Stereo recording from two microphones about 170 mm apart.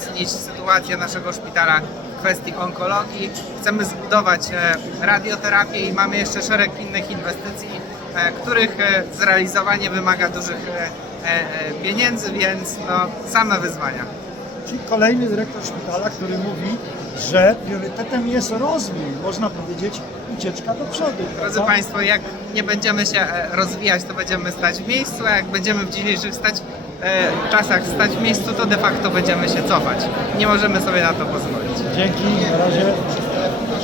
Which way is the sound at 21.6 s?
25° right (ahead or behind).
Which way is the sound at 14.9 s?
15° left (ahead or behind).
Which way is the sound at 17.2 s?
10° left (ahead or behind).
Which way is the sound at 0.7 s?
25° right (ahead or behind).